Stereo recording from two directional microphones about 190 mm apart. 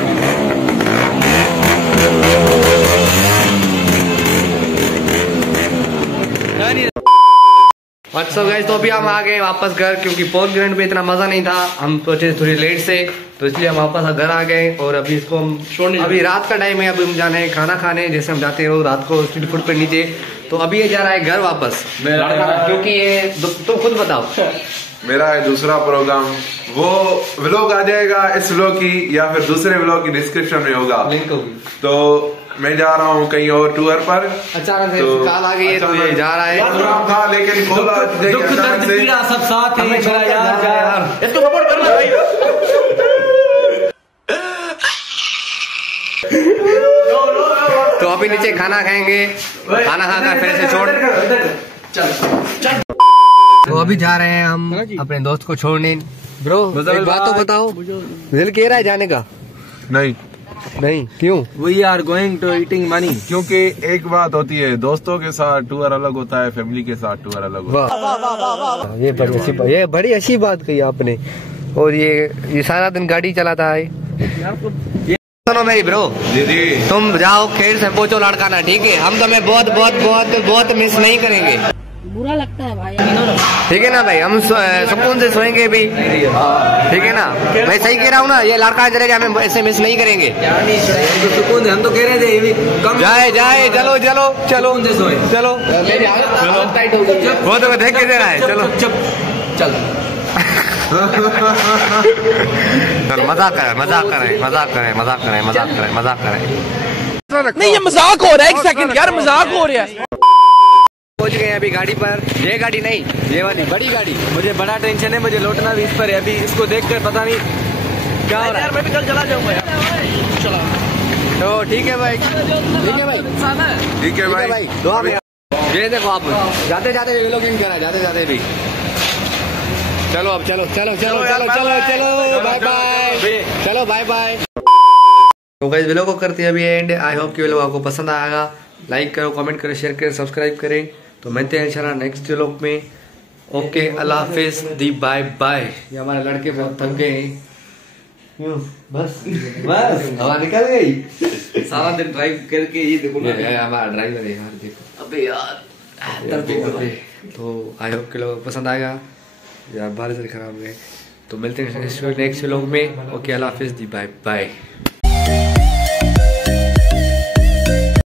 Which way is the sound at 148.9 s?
30° left (ahead or behind).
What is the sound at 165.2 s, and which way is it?
Music, centre (ahead or behind).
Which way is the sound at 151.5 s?
25° left (ahead or behind).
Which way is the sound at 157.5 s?
5° left (ahead or behind).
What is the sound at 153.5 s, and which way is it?
Speech, 40° left (ahead or behind).